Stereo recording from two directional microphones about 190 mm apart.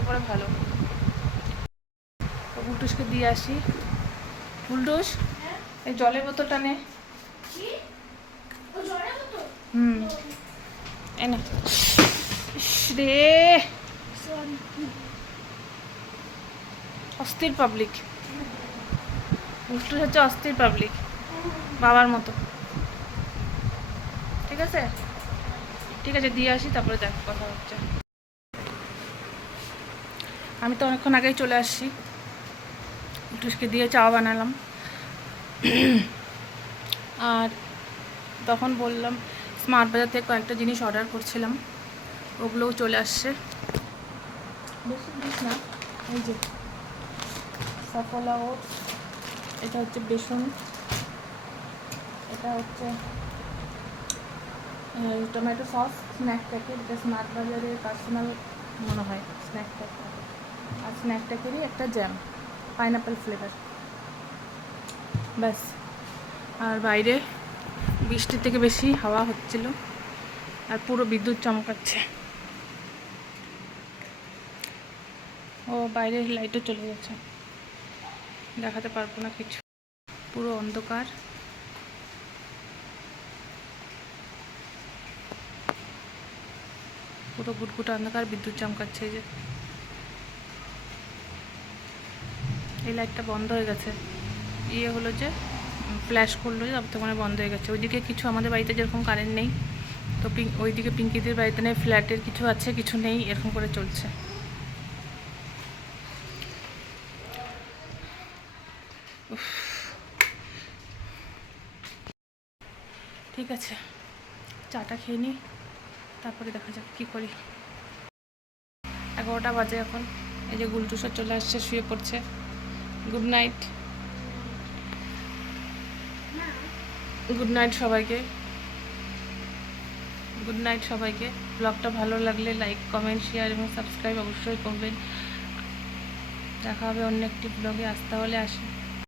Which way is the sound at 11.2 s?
5° right (ahead or behind).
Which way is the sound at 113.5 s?
Centre (ahead or behind).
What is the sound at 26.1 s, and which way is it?
Speech, 5° left (ahead or behind).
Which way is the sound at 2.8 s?
5° left (ahead or behind).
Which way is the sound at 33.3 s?
5° right (ahead or behind).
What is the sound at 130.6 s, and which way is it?
Speech, 5° right (ahead or behind).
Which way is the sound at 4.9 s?
5° left (ahead or behind).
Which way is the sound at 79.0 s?
Centre (ahead or behind).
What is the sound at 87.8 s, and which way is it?
Speech, centre (ahead or behind).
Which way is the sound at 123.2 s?
40° right (ahead or behind).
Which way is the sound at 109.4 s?
5° right (ahead or behind).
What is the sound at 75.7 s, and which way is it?
Speech, 20° right (ahead or behind).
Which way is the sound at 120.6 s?
30° right (ahead or behind).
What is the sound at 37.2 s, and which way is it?
Speech, centre (ahead or behind).